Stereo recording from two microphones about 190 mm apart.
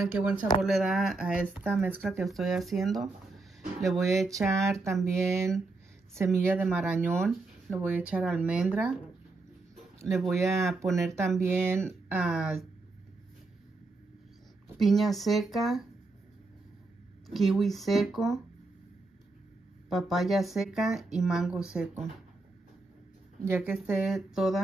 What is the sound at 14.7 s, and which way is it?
Speech, centre (ahead or behind).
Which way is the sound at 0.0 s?
5° right (ahead or behind).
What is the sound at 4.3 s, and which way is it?
Speech, 15° right (ahead or behind).